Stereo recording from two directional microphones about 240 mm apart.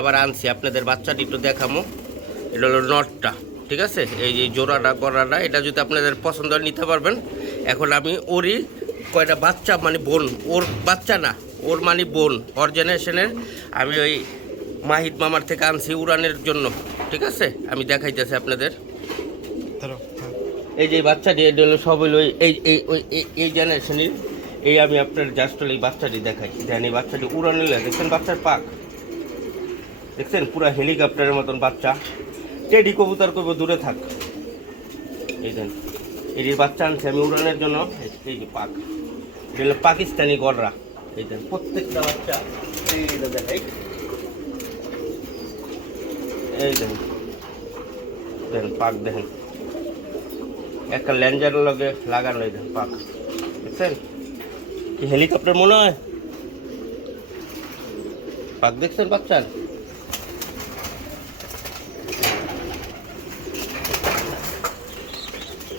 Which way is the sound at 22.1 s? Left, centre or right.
Centre.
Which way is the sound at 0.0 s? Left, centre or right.
Right.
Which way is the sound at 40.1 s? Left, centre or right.
Right.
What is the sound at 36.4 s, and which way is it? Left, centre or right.
A man's voice, centre.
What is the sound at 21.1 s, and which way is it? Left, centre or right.
A man's voice, right.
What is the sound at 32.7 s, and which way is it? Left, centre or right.
Speech, centre.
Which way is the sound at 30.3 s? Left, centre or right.
Centre.